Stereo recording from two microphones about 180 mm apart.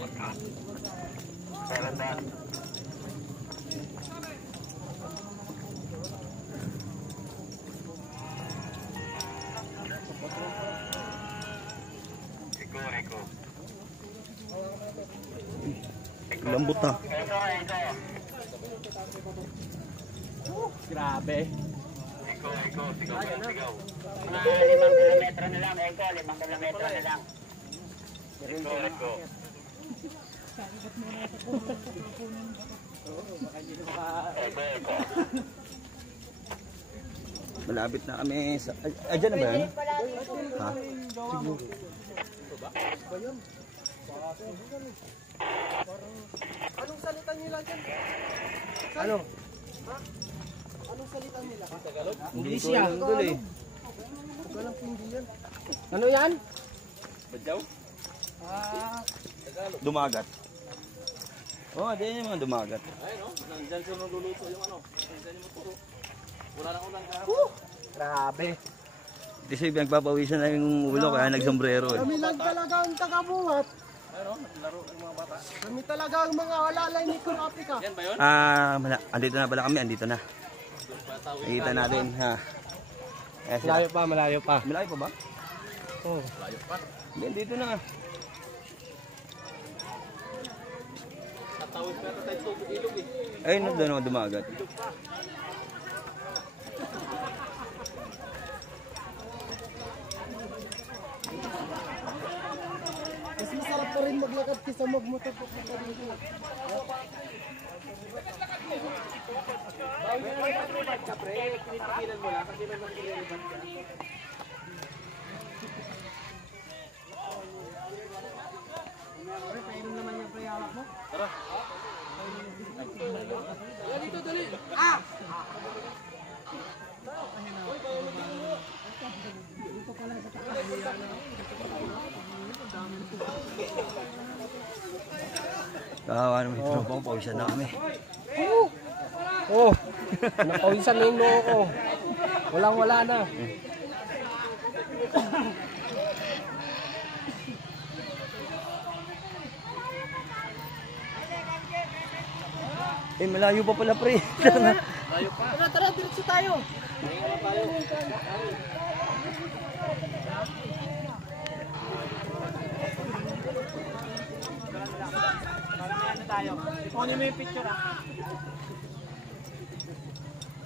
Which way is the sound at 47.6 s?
50° right (ahead or behind).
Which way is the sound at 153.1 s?
15° right (ahead or behind).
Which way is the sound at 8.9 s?
15° left (ahead or behind).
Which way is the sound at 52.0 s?
40° right (ahead or behind).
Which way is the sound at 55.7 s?
30° right (ahead or behind).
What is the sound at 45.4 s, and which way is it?
Speech, 35° right (ahead or behind).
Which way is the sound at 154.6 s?
60° left (ahead or behind).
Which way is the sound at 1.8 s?
15° left (ahead or behind).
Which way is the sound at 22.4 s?
25° right (ahead or behind).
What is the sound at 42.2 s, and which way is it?
Speech, 55° right (ahead or behind).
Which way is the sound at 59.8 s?
5° right (ahead or behind).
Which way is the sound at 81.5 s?
15° right (ahead or behind).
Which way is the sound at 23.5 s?
30° right (ahead or behind).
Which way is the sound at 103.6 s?
45° right (ahead or behind).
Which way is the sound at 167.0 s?
20° right (ahead or behind).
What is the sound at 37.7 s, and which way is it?
Speech, 15° right (ahead or behind).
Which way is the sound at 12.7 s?
10° left (ahead or behind).